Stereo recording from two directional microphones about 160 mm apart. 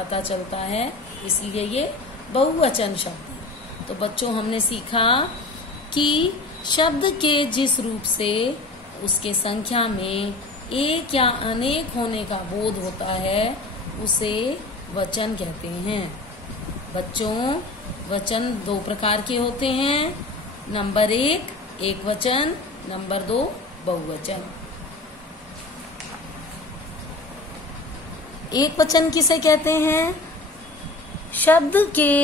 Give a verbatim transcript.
पता चलता है, इसलिए ये बहुवचन शब्द है। तो बच्चों हमने सीखा कि शब्द के जिस रूप से उसके संख्या में एक या अनेक होने का बोध होता है उसे वचन कहते हैं। बच्चों वचन दो प्रकार के होते हैं, नंबर एक एक वचन, नंबर दो बहुवचन। एक वचन किसे कहते हैं? शब्द के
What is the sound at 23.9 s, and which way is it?
A woman's voice, 35° left (ahead or behind).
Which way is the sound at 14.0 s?
30° left (ahead or behind).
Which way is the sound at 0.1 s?
40° left (ahead or behind).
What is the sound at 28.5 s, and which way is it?
A woman's voice, 20° left (ahead or behind).